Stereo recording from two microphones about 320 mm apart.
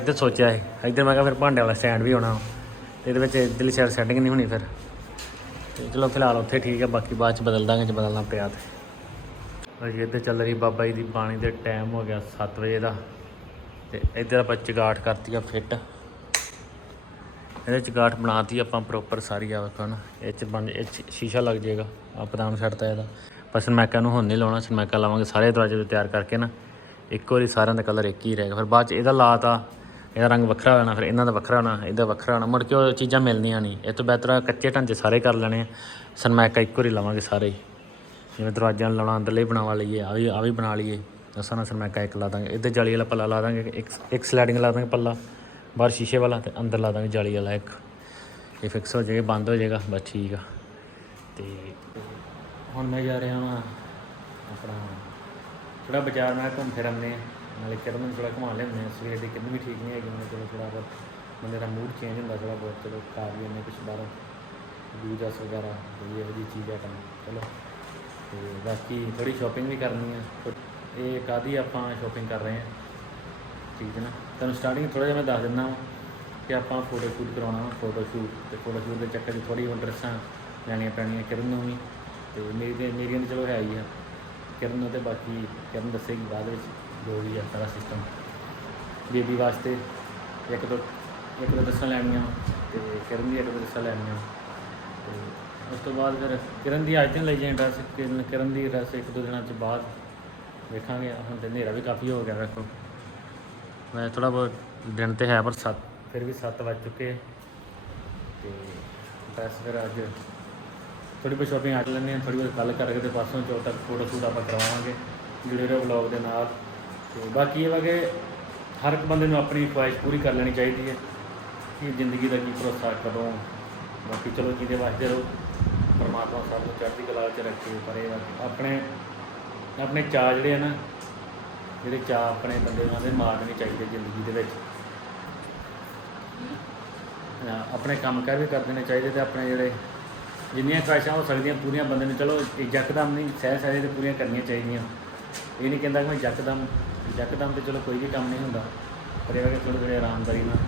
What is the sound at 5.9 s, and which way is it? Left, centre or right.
A man's voice, centre.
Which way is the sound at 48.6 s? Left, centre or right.
Centre.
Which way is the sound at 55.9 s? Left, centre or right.
Centre.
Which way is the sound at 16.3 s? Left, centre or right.
Right.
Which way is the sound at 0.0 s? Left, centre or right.
Centre.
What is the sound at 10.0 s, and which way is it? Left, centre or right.
A man's voice, centre.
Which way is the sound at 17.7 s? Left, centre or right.
Centre.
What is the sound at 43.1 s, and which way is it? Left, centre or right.
Speech, centre.